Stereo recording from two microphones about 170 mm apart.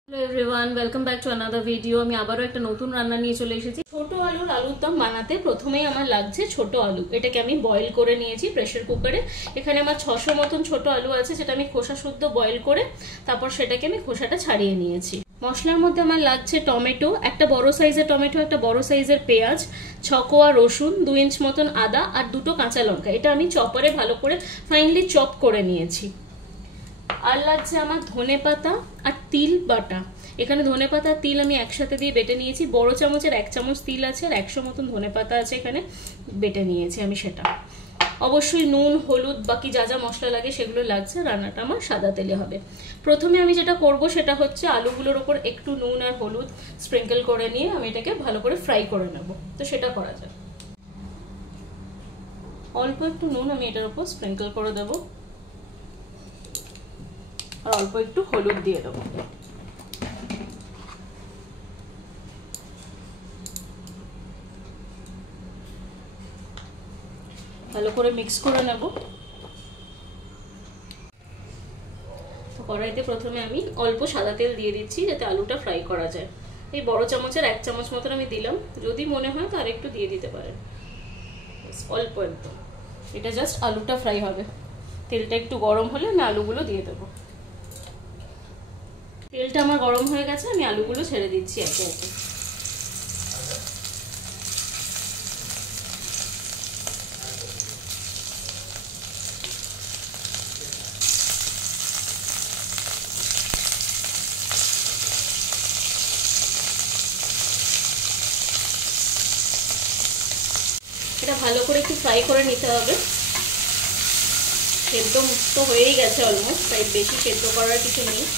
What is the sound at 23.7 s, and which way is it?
Speech, 60° right (ahead or behind).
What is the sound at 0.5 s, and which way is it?
A woman's voice, 15° right (ahead or behind).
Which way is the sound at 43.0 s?
70° right (ahead or behind).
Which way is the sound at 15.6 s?
65° right (ahead or behind).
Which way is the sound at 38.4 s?
60° right (ahead or behind).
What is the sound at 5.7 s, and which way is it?
A woman's voice, 60° right (ahead or behind).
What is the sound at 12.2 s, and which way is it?
A woman's voice, 55° right (ahead or behind).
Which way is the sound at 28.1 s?
60° right (ahead or behind).